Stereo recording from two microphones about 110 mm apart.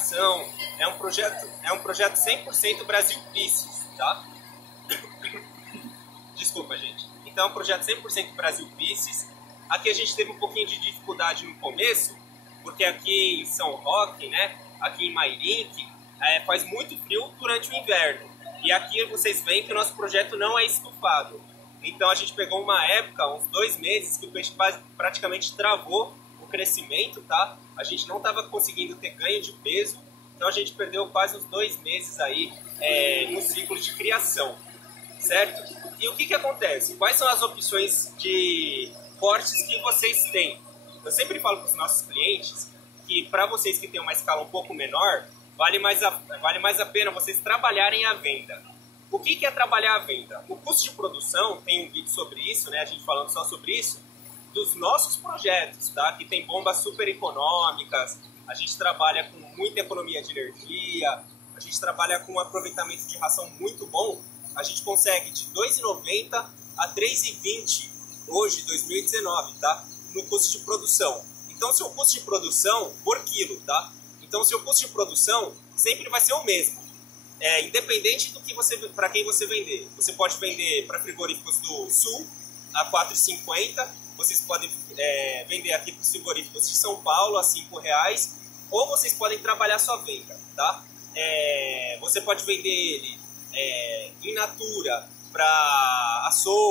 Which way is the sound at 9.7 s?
10° right (ahead or behind).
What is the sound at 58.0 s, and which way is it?
Speech, 10° right (ahead or behind).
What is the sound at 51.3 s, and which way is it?
A man's voice, 15° right (ahead or behind).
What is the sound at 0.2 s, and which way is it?
Speech, centre (ahead or behind).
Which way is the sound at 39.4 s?
20° left (ahead or behind).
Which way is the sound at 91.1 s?
5° left (ahead or behind).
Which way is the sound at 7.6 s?
10° right (ahead or behind).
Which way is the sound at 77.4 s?
Centre (ahead or behind).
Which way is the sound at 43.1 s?
10° right (ahead or behind).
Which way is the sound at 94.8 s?
Centre (ahead or behind).